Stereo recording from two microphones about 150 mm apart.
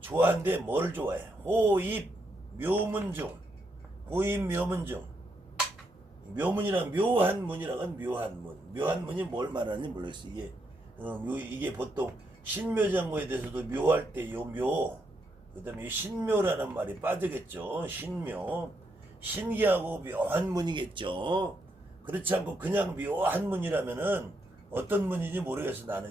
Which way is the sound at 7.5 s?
15° right (ahead or behind).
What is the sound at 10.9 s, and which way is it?
Speech, 10° right (ahead or behind).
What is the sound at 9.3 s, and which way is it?
Speech, 30° right (ahead or behind).